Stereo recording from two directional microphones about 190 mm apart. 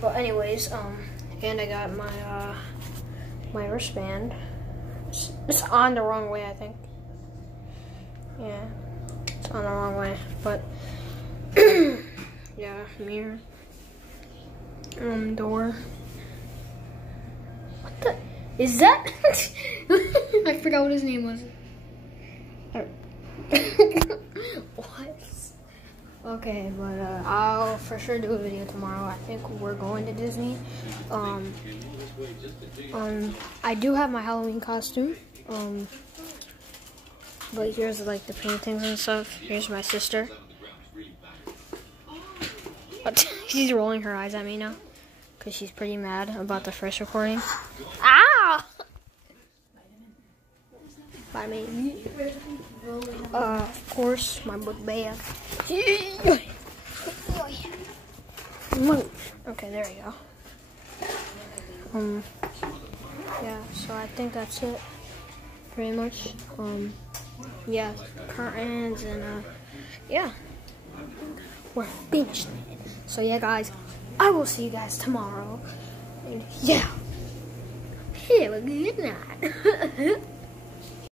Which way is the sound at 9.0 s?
5° right (ahead or behind).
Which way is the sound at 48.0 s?
5° right (ahead or behind).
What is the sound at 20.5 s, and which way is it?
Speech, 20° left (ahead or behind).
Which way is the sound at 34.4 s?
20° left (ahead or behind).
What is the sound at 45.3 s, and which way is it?
Speech, 5° left (ahead or behind).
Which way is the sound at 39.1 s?
5° right (ahead or behind).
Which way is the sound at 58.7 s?
15° left (ahead or behind).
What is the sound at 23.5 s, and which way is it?
Speech, 20° left (ahead or behind).